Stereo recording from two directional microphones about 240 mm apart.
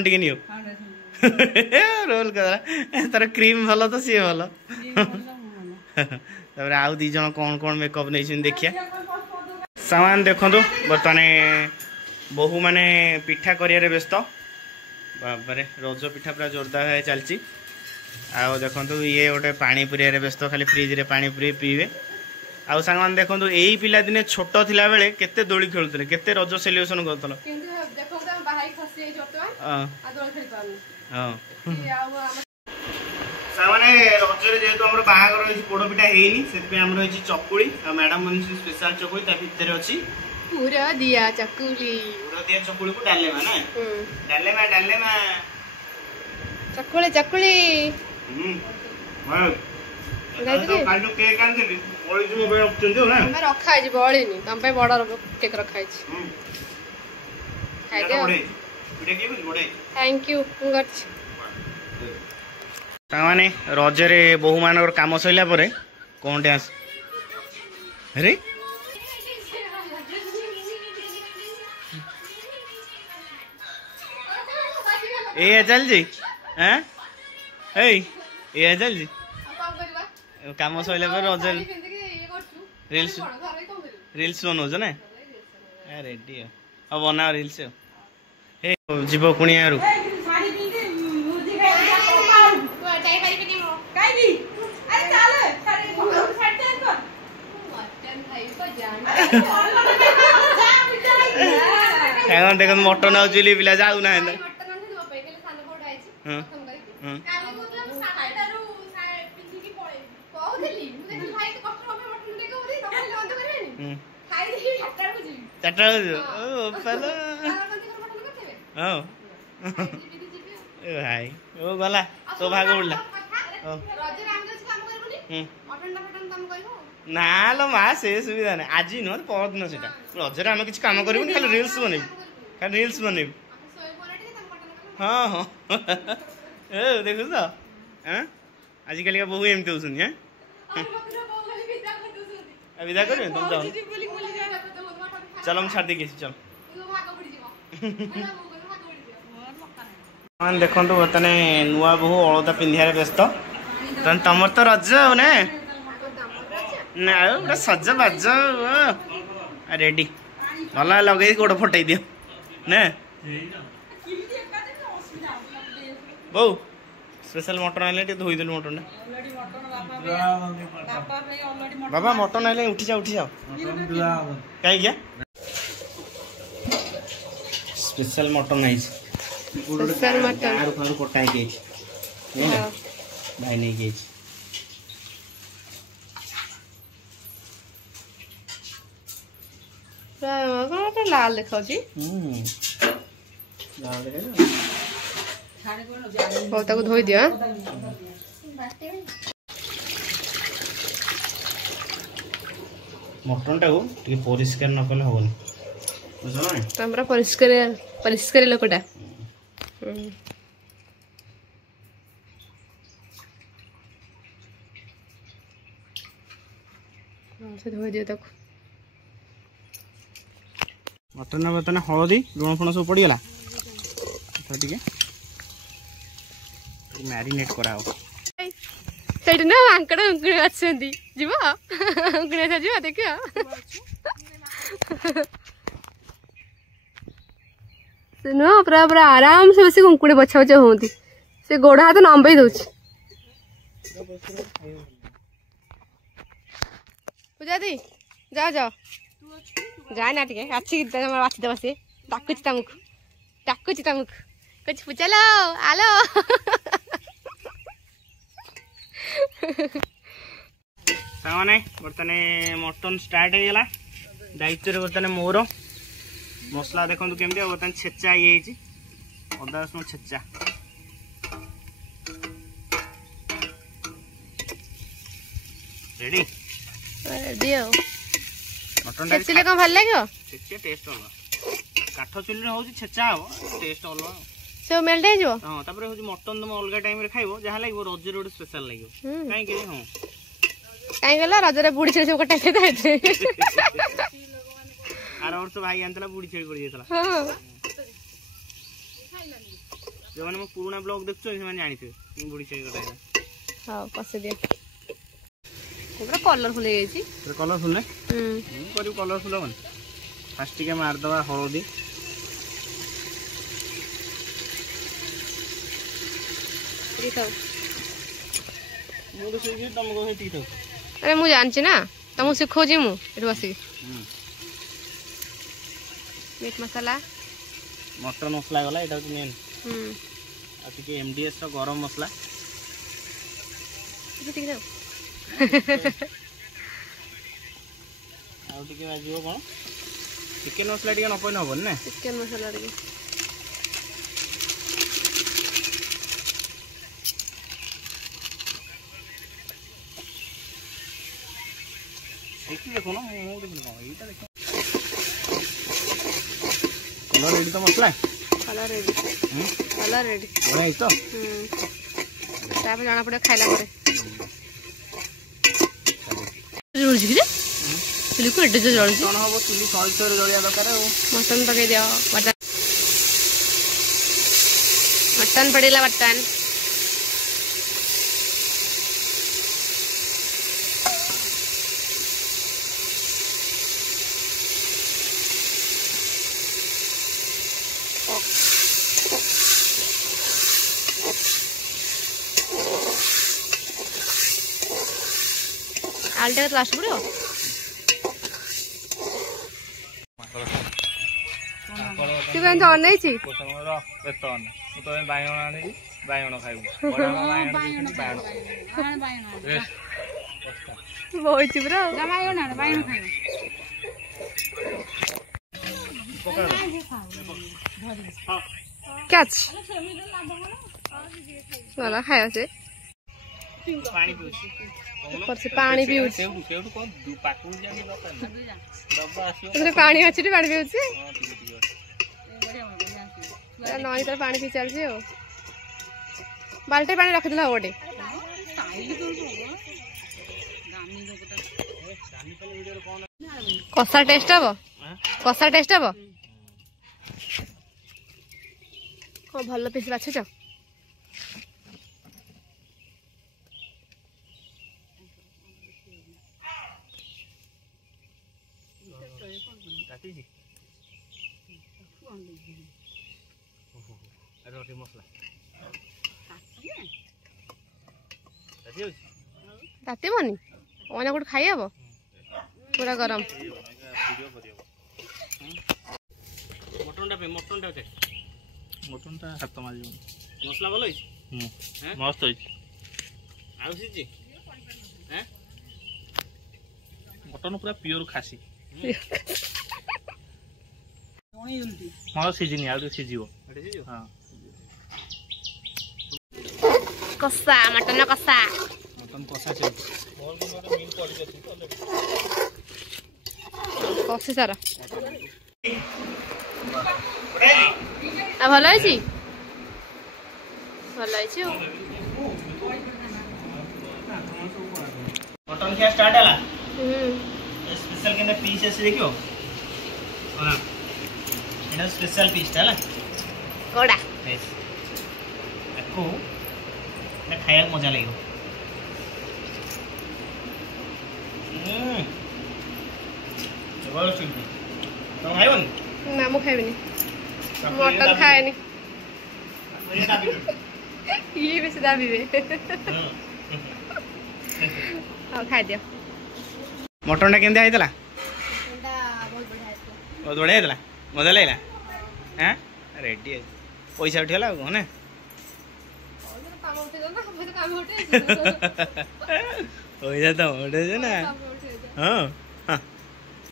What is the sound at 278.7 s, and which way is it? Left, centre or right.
Stir, centre.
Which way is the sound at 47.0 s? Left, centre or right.
Centre.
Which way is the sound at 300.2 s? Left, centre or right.
Centre.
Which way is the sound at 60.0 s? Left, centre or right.
Centre.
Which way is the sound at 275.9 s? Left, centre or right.
Centre.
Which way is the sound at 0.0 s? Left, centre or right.
Centre.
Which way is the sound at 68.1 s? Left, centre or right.
Centre.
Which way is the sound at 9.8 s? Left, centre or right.
Left.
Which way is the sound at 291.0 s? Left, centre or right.
Centre.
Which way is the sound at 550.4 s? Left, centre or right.
Centre.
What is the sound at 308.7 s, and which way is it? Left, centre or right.
Speech, centre.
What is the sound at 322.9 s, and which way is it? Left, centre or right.
Speech, centre.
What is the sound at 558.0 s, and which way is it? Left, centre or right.
Speech, centre.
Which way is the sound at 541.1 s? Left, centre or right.
Centre.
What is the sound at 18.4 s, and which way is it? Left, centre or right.
Speech, centre.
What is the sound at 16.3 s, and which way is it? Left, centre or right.
Speech, left.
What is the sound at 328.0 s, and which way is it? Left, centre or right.
Speech, centre.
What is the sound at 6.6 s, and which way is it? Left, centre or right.
A man's voice, centre.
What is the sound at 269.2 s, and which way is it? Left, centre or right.
Stir, centre.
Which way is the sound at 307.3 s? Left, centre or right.
Right.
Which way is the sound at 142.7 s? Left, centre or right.
Left.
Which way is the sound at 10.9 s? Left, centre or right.
Centre.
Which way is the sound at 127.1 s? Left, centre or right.
Centre.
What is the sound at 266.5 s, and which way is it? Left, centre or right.
Speech, centre.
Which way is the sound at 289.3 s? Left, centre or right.
Right.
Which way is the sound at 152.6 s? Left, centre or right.
Centre.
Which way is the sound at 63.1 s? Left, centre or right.
Centre.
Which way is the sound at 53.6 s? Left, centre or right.
Centre.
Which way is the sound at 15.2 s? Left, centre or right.
Centre.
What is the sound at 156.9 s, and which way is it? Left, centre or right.
A woman's voice, centre.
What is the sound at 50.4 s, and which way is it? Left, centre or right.
A woman's voice, centre.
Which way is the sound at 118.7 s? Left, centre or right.
Centre.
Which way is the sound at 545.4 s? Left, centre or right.
Centre.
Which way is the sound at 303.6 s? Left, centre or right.
Centre.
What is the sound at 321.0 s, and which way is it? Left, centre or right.
Speech, centre.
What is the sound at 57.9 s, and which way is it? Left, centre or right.
A woman's voice, centre.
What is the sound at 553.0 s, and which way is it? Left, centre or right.
Speech, centre.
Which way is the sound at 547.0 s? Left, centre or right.
Centre.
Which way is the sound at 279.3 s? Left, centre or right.
Centre.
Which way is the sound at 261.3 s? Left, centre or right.
Centre.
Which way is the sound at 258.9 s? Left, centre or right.
Centre.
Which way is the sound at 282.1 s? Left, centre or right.
Centre.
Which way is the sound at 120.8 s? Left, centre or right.
Centre.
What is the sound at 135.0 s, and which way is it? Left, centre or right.
Speech, centre.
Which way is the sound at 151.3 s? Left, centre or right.
Left.